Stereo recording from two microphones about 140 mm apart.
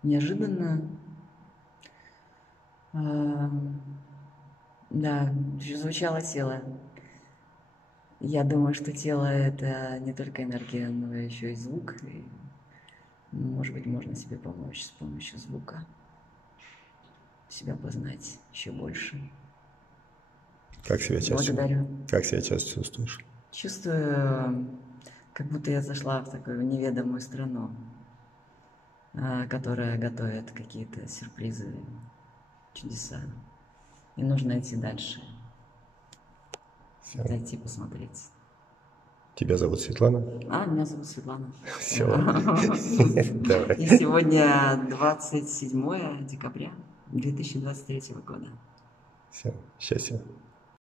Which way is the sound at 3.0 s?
15° left (ahead or behind).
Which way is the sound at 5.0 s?
15° left (ahead or behind).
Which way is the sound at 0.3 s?
20° left (ahead or behind).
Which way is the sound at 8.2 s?
15° left (ahead or behind).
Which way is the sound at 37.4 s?
45° left (ahead or behind).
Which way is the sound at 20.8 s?
15° right (ahead or behind).